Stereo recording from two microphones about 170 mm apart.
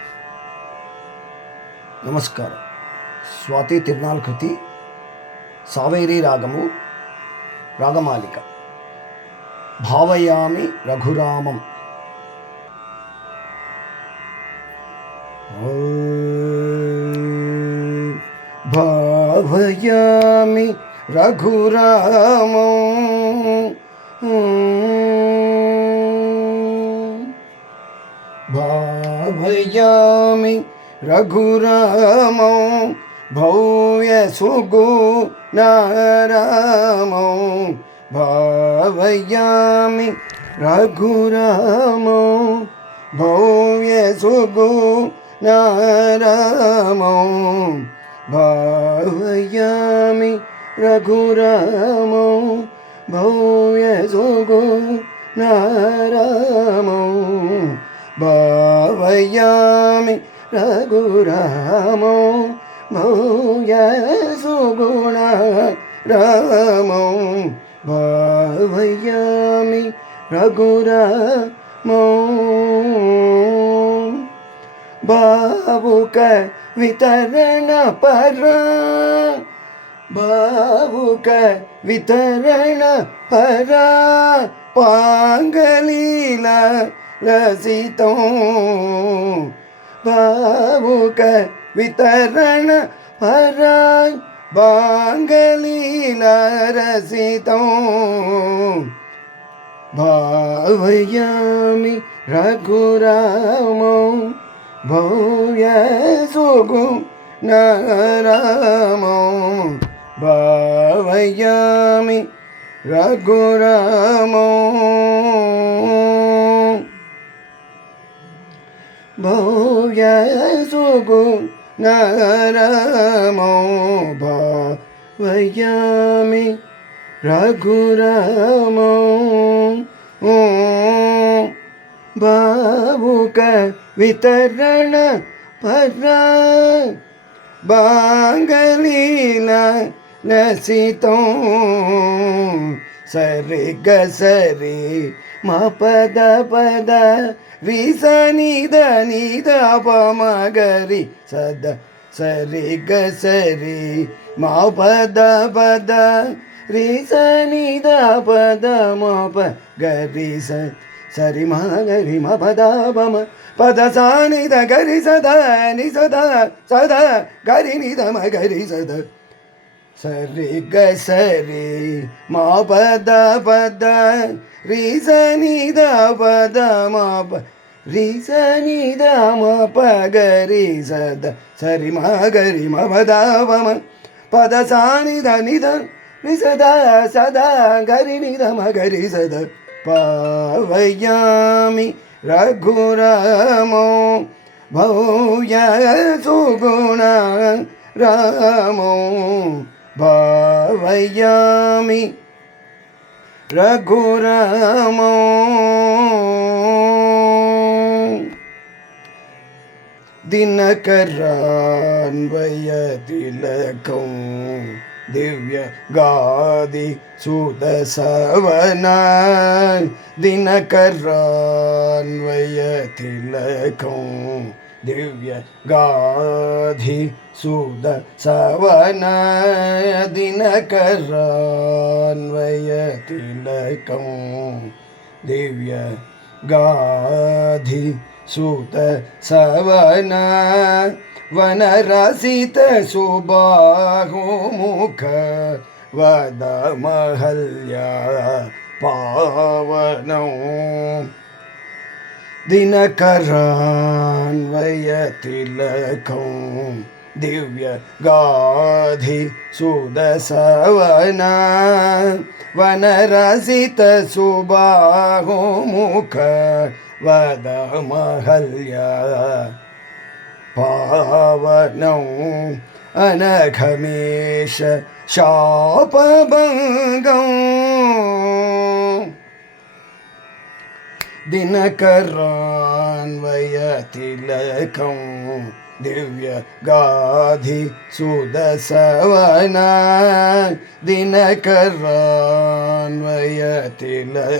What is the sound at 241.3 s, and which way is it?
Speech, 30° left (ahead or behind).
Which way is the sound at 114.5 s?
20° left (ahead or behind).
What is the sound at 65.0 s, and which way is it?
Carnatic music, 20° left (ahead or behind).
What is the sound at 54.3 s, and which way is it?
Music, 20° left (ahead or behind).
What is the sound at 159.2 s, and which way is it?
Music, 15° left (ahead or behind).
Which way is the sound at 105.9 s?
50° left (ahead or behind).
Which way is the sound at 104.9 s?
25° left (ahead or behind).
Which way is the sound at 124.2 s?
50° left (ahead or behind).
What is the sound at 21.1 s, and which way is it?
Carnatic music, 20° left (ahead or behind).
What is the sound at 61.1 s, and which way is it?
Carnatic music, 20° left (ahead or behind).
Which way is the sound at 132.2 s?
20° left (ahead or behind).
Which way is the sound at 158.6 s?
15° left (ahead or behind).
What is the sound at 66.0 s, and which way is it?
Music, 20° left (ahead or behind).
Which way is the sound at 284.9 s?
15° left (ahead or behind).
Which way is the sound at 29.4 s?
40° left (ahead or behind).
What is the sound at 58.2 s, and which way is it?
Mantra, 20° left (ahead or behind).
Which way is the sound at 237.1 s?
35° left (ahead or behind).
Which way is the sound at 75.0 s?
20° left (ahead or behind).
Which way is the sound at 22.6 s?
20° left (ahead or behind).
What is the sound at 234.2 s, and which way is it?
Music, 25° left (ahead or behind).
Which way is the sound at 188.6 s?
15° left (ahead or behind).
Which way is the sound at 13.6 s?
40° right (ahead or behind).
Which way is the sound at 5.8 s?
55° left (ahead or behind).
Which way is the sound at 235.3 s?
30° left (ahead or behind).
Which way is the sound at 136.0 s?
20° left (ahead or behind).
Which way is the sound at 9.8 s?
25° left (ahead or behind).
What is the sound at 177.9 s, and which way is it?
A man's voice, 15° left (ahead or behind).